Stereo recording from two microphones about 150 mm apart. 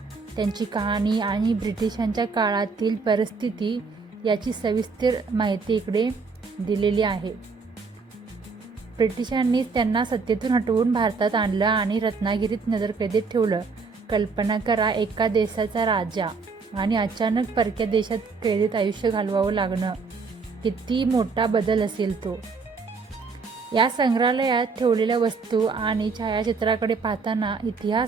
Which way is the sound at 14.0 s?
30° right (ahead or behind).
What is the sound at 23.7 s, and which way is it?
A woman's voice, 30° right (ahead or behind).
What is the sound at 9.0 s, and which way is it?
A woman's voice, 30° right (ahead or behind).